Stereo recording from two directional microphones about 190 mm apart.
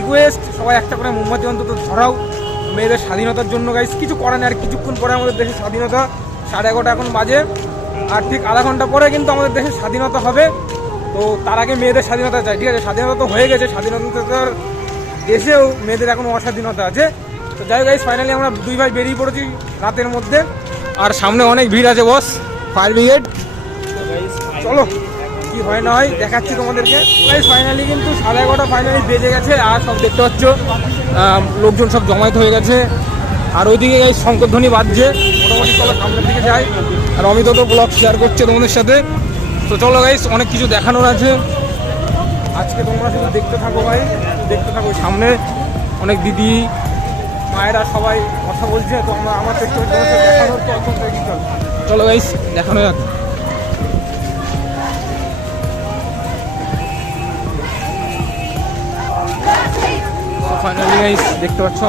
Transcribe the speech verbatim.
Request, সবাই একটা করে মোমবাতি অন্তত ধরাও মেয়েদের স্বাধীনতার জন্য গাইস। কিছু করার নেই, আর কিছুক্ষণ পরে আমাদের দেশের স্বাধীনতা, সাড়ে এগারোটা এখন বাজে, আর ঠিক আধা ঘন্টা পরে কিন্তু আমাদের দেশের স্বাধীনতা হবে। তো তার আগে মেয়েদের স্বাধীনতা চাই, ঠিক আছে? স্বাধীনতা তো হয়ে গেছে, স্বাধীনতার দেশেও মেয়েদের এখন অস্বাধীনতা আছে। তো যাই হোক গাইস, ফাইনালি আমরা দুই ভাই বেরিয়ে পড়েছি রাতের মধ্যে, আর সামনে অনেক ভিড় আছে বস, ফায়ার ব্রিগেড। চলো কি হয় না হয় দেখাচ্ছি তোমাদেরকে। গাইস ফাইনালি কিন্তু সাড়ে এগারোটা ফাইনালি বেজে গেছে, আর সব দেখতে পাচ্ছ লোকজন সব জমায়েত হয়ে গেছে, আর ওইদিকে গাইস শঙ্করধ্বনি বাজছে। মোটামুটি চলো সামনের দিকে যাই, আর অমিত তো ব্লগ শেয়ার করছে তোমাদের সাথে। তো চলো গাইস, অনেক কিছু দেখানোর আছে আজকে, তোমরা শুধু দেখতে থাকো ভাই, দেখতে থাকো। সামনে অনেক দিদি মায়েরা সবাই কথা বলছে, তো আমরা আমার চেষ্টা করছি দেখানোর। তো চলো গাইস দেখানো যাক। ফাইনালি গাইস দেখতে পাচ্ছ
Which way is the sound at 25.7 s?
10° left (ahead or behind).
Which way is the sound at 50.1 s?
70° right (ahead or behind).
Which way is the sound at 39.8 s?
10° right (ahead or behind).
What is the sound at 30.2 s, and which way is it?
Speech, 10° right (ahead or behind).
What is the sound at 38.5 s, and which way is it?
Speech, 65° right (ahead or behind).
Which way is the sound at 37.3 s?
20° right (ahead or behind).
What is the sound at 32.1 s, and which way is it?
Speech, 25° right (ahead or behind).